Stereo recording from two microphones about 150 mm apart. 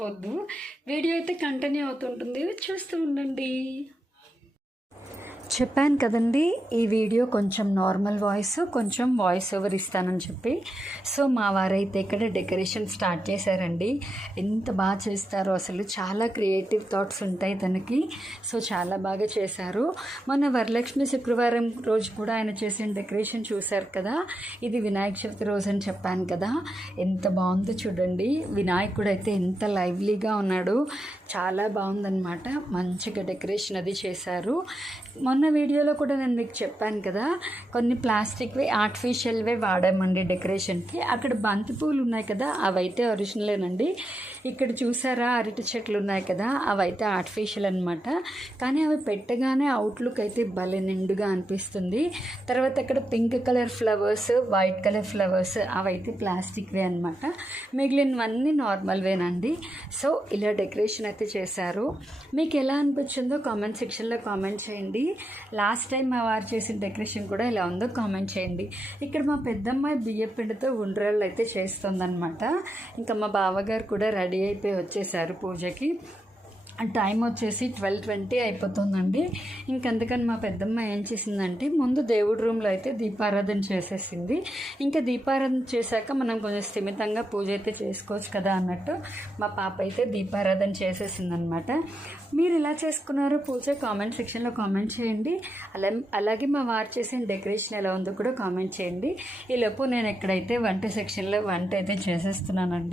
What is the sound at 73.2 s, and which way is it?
A woman's voice, centre (ahead or behind).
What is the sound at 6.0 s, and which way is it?
A woman's voice, 20° left (ahead or behind).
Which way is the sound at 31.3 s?
10° right (ahead or behind).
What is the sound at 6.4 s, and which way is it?
A woman's voice, 5° left (ahead or behind).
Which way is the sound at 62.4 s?
5° right (ahead or behind).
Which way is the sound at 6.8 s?
20° left (ahead or behind).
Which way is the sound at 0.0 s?
5° left (ahead or behind).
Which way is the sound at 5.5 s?
Centre (ahead or behind).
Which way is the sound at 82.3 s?
5° left (ahead or behind).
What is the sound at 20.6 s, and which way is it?
A woman's voice, 5° right (ahead or behind).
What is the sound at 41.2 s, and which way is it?
A woman's voice, 10° right (ahead or behind).